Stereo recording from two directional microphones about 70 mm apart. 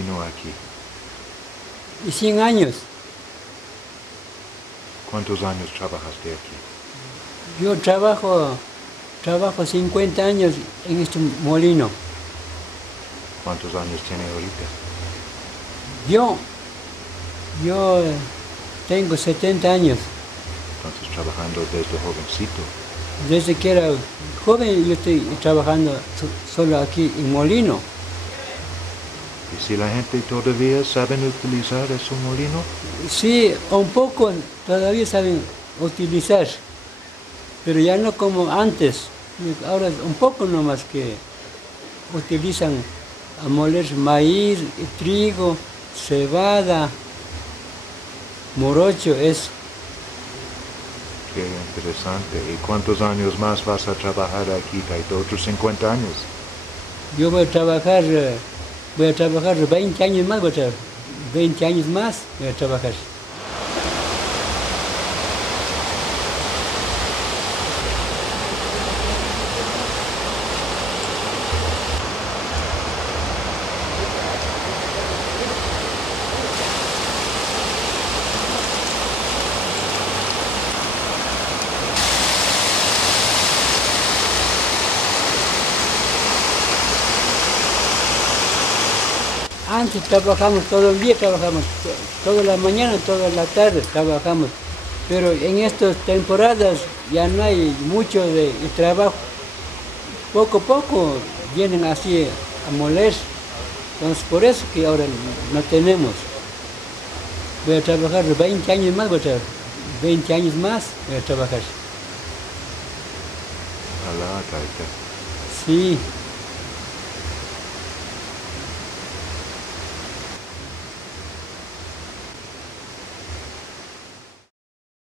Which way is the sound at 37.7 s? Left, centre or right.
Centre.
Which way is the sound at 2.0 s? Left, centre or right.
Centre.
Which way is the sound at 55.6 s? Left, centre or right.
Centre.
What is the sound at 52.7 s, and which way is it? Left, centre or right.
Speech, centre.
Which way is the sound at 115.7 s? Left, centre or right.
Centre.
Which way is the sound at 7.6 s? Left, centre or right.
Centre.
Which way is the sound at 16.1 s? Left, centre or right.
Centre.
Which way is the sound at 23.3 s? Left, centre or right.
Centre.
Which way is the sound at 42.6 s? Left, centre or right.
Centre.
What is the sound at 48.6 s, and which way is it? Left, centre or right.
Speech, centre.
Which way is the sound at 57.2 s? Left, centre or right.
Centre.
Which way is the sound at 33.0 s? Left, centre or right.
Centre.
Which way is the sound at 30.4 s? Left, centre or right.
Centre.